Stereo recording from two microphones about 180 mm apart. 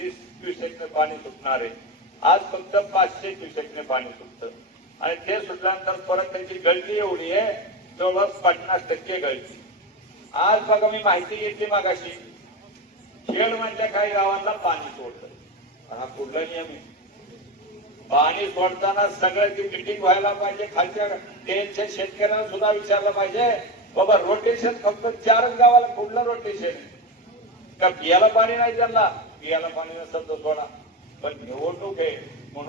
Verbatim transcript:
क्युसेकने पाणी सुटणार आहे. आज फक्त पाचशे क्युसेकने पाणी सुटतं आणि ते सुटल्यानंतर परत त्याची गळती एवढी आहे जवळपास पन्नास टक्के गळती. आज बघा मी माहिती घेतली मागाशी खेड म्हणजे काही गावांना पाणी सोडतं. हा कुठला नियम आहे? पाणी सोडताना सगळ्याची मिटिंग व्हायला पाहिजे. खालच्या टेनच्या शेतकऱ्यांना सुद्धा विचारलं पाहिजे बाबा रोटेशन फक्त चारच गावाला कुठलं रोटेशन का पियाला पाणी नाही त्यांना? पियाला पाणी नसेल तर सोडा. पण निवडणूक आहे म्हणून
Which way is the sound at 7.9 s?
30° left (ahead or behind).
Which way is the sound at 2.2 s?
30° left (ahead or behind).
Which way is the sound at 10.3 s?
30° left (ahead or behind).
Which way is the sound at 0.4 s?
30° left (ahead or behind).